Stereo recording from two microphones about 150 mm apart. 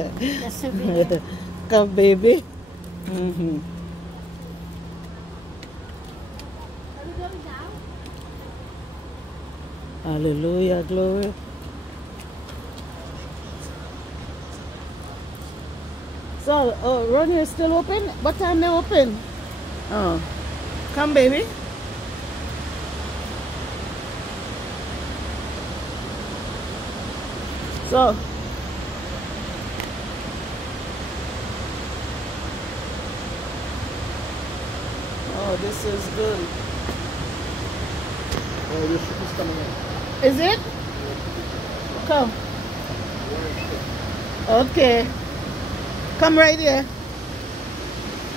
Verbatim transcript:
Ka baby. Mm-hmm. Hallelujah, glory. So, uh, Ronnie is still open? What time they open? Oh, come baby. So, oh, this is good. Oh, your ship is coming in. Is it? Come. Okay. Come right here.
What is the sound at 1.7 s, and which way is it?
Speech, 35° left (ahead or behind).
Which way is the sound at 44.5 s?
20° left (ahead or behind).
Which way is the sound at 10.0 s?
40° left (ahead or behind).